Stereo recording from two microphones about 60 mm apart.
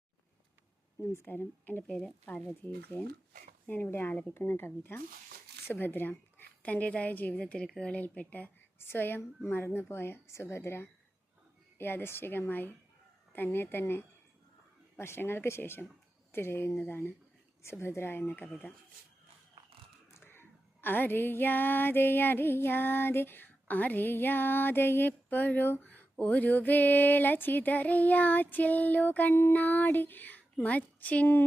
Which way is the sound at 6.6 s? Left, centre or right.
Left.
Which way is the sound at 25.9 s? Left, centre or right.
Left.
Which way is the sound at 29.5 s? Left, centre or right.
Left.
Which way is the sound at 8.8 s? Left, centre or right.
Left.